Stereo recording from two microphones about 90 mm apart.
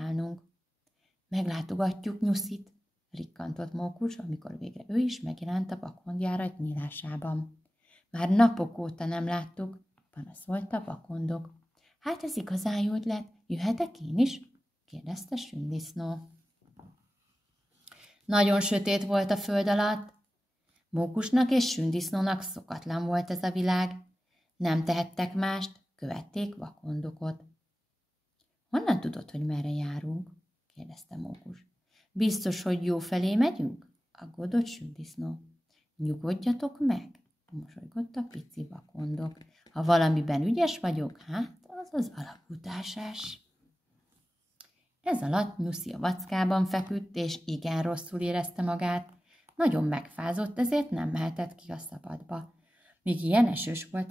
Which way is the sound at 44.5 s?
10° right (ahead or behind).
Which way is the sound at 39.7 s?
Centre (ahead or behind).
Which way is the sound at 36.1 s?
Centre (ahead or behind).